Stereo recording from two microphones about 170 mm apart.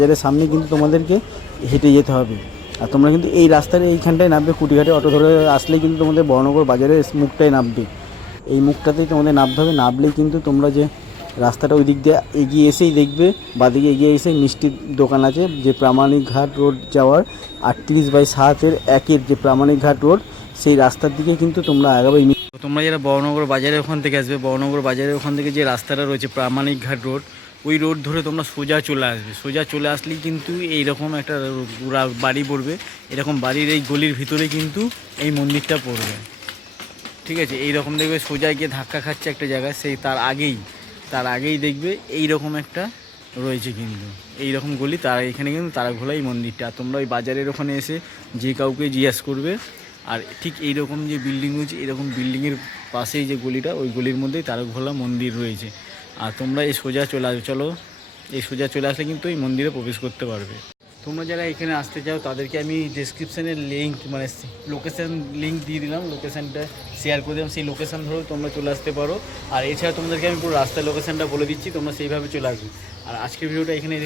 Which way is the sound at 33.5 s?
5° right (ahead or behind).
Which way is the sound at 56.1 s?
10° right (ahead or behind).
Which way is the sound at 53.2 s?
15° right (ahead or behind).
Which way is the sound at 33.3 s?
10° left (ahead or behind).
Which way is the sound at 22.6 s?
10° right (ahead or behind).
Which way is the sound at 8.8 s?
25° left (ahead or behind).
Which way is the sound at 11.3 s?
30° left (ahead or behind).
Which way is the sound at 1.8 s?
30° left (ahead or behind).